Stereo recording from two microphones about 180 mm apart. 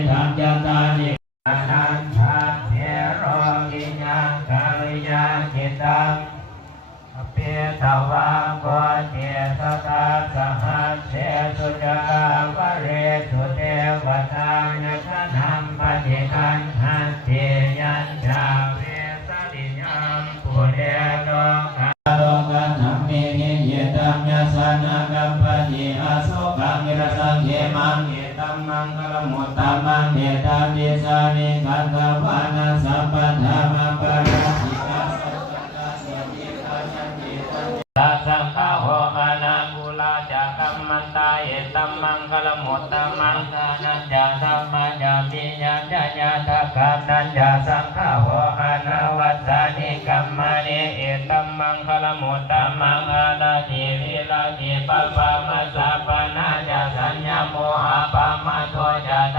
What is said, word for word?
ธรรมจตานิอานันทันเทโรกิญญังกัลยาณิตังอภิธวาโกเจสตาสหัสเสสุจาวเรสุเทวตานัสนัมปฏิคันหัตเตยัญชาเวสติยังปุเรโตกาโลกัณฑ์เมหิเยตัมยัสนากัมปฏิอาโสกังมิรสังเขมังเยตัมมังคลมุตตมังเยตัมดิสานิขันธวานาสัพพะธรรมปะราชิกาตัสสะภะโหอะนะกุลาจะกัมมันตาเยตัมมังคลมุตตมังสานัญญาธัมมัญญามิญญาญญาทักขันนัญญาสังฆะโหอะนะวัสสานิกัมมานิเอตัมมังคลมุตตมังอาลาติวิลาติปะปะมัสสะปะนะจะสัญญาโมหะปะมะโทจะ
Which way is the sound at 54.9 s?
30° left (ahead or behind).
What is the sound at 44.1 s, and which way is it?
Mantra, 40° left (ahead or behind).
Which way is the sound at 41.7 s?
30° left (ahead or behind).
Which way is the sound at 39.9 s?
30° left (ahead or behind).